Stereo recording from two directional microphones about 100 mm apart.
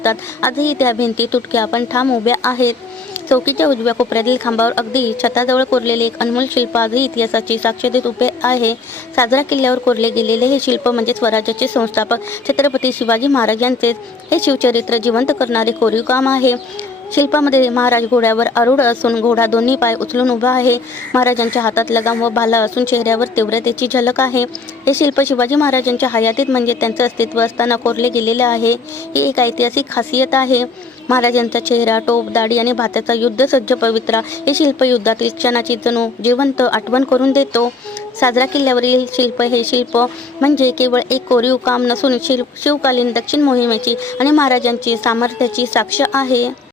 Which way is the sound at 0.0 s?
25° left (ahead or behind).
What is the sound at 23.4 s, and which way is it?
Speech, 25° left (ahead or behind).